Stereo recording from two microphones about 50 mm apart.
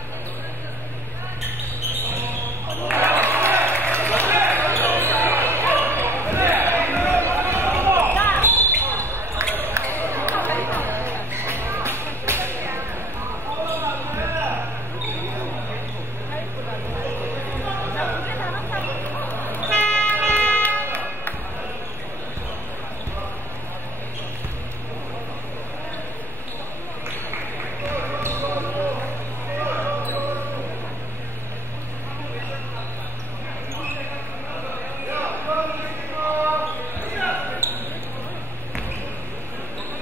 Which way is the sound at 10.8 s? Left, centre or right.
Right.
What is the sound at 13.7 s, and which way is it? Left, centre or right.
Basketball bounce, right.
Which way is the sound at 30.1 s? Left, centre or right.
Right.